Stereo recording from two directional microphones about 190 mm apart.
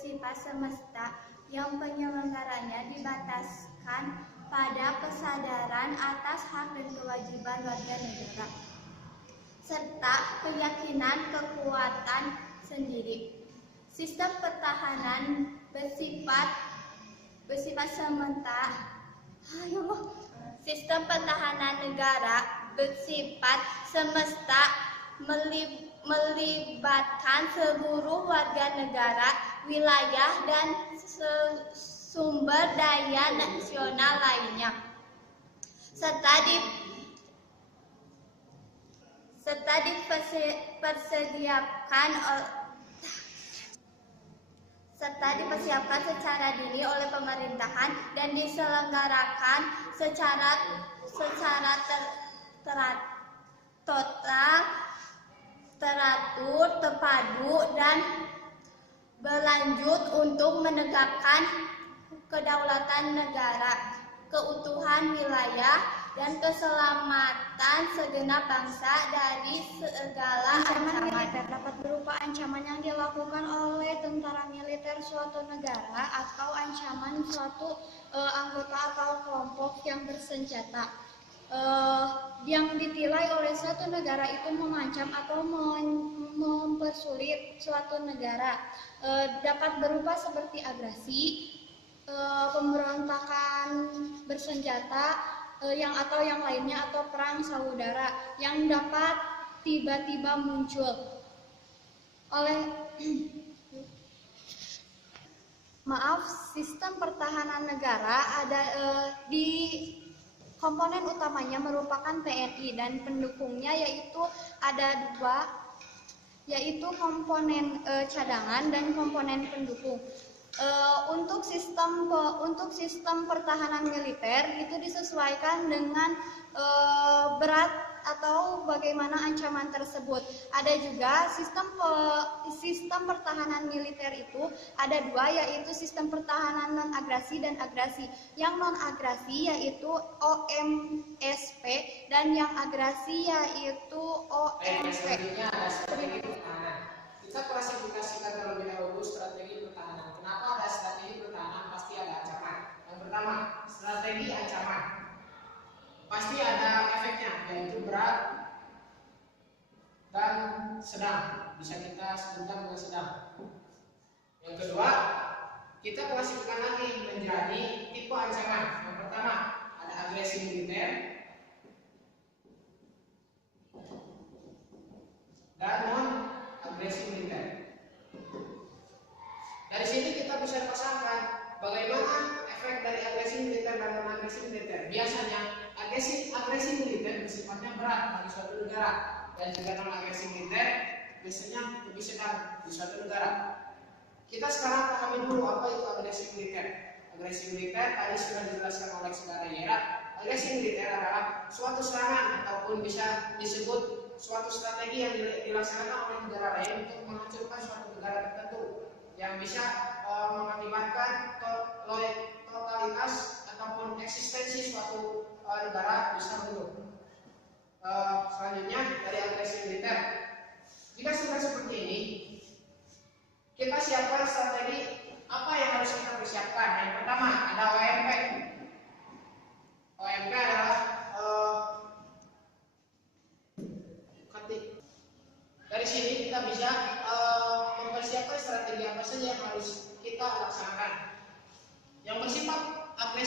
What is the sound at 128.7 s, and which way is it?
A woman's voice, 10° left (ahead or behind).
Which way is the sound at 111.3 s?
5° left (ahead or behind).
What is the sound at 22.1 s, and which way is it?
A woman's voice, 10° left (ahead or behind).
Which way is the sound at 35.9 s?
15° left (ahead or behind).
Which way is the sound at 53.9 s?
15° left (ahead or behind).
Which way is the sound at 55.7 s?
15° left (ahead or behind).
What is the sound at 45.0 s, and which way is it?
A woman's voice, 15° left (ahead or behind).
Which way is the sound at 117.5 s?
5° left (ahead or behind).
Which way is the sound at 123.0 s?
10° left (ahead or behind).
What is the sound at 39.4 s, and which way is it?
A woman's voice, 10° left (ahead or behind).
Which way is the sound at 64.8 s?
15° left (ahead or behind).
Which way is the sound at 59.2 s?
15° left (ahead or behind).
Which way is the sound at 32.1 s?
15° left (ahead or behind).